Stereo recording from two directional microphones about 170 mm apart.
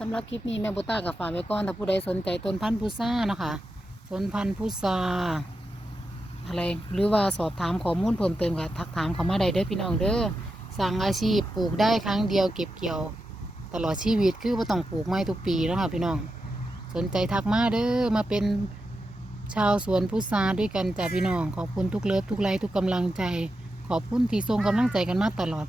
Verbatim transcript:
สำหรับคลิปนี้แม่โบต้ากับฝากไว้ก่อนถ้าผู้ใดสนใจต้นพันธุ์พุทรานะคะต้นพันธุ์พุทราอะไรหรือว่าสอบถามข้อมูลเพิ่มเติมค่ะทักถามเขามาได้เด้อพี่น้องเด้อสั่งอาชีพปลูกได้ครั้งเดียวเก็บเกี่ยวตลอดชีวิตคือว่าต้องปลูกไม้ทุกปีแล้วค่ะพี่น้องสนใจทักมาเด้อมาเป็นชาวสวนพุทราด้วยกันจ้ะพี่น้องขอบคุณทุกเลิฟทุกไลค์ทุกกำลังใจขอบคุณที่ส่งกำลังใจกันมาตลอด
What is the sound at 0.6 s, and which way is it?
Speech, 10° left (ahead or behind).